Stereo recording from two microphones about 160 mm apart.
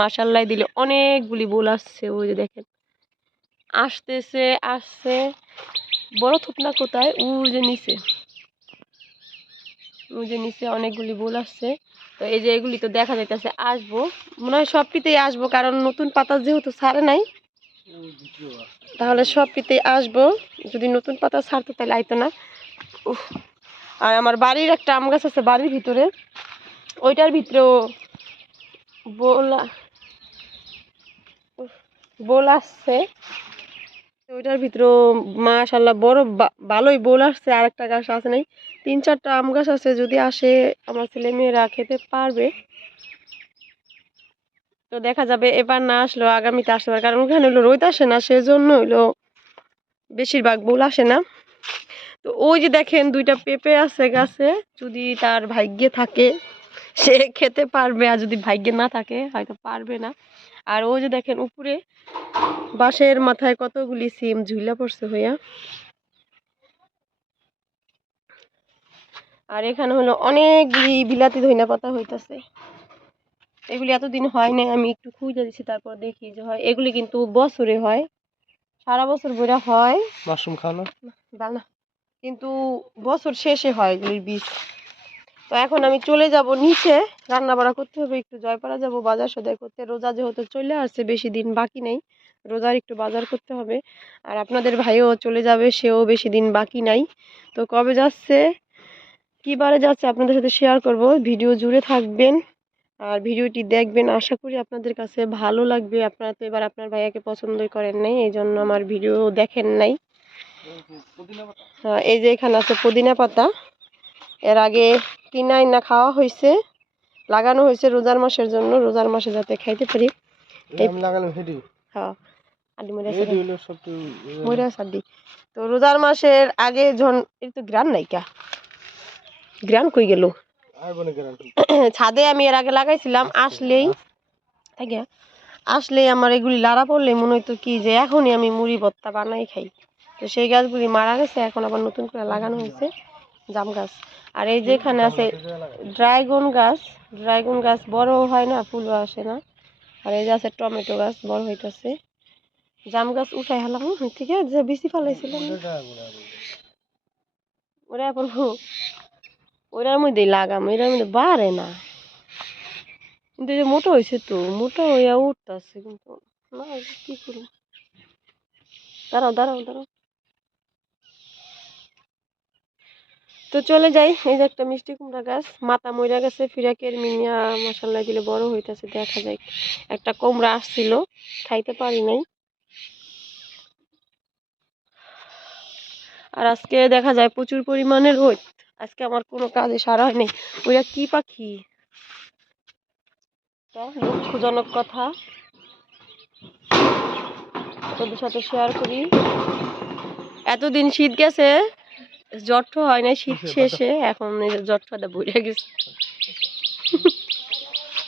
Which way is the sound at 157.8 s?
5° left (ahead or behind).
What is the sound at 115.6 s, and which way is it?
Speech, 10° right (ahead or behind).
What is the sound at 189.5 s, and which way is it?
Speech, 25° left (ahead or behind).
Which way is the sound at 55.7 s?
30° left (ahead or behind).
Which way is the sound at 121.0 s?
30° right (ahead or behind).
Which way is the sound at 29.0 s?
35° right (ahead or behind).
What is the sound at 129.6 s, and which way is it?
Speech, 5° left (ahead or behind).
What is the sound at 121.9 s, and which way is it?
Speech, centre (ahead or behind).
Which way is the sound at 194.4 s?
5° left (ahead or behind).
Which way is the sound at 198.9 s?
15° left (ahead or behind).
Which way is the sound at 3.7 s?
5° right (ahead or behind).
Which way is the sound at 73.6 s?
5° right (ahead or behind).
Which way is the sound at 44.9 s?
15° right (ahead or behind).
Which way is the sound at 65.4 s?
40° right (ahead or behind).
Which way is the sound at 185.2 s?
5° left (ahead or behind).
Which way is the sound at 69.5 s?
10° right (ahead or behind).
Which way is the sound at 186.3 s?
5° right (ahead or behind).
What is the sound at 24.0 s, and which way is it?
Speech, 10° left (ahead or behind).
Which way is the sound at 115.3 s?
10° right (ahead or behind).